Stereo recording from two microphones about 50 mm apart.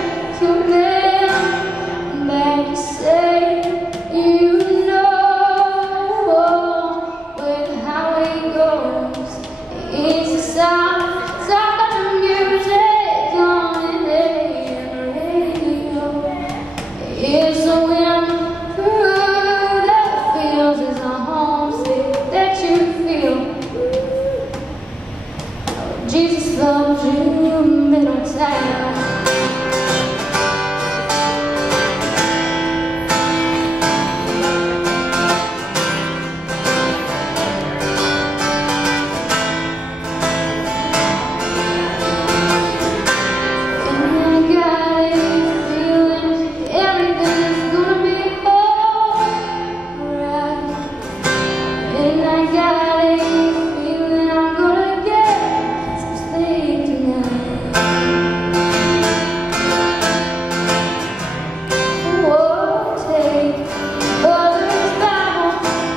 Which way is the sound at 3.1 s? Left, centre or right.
Centre.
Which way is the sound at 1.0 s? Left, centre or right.
Centre.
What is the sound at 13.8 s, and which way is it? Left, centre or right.
Carnatic music, right.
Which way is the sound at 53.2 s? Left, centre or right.
Centre.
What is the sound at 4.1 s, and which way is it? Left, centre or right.
Music, right.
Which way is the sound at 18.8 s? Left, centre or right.
Centre.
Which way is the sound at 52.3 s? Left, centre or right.
Right.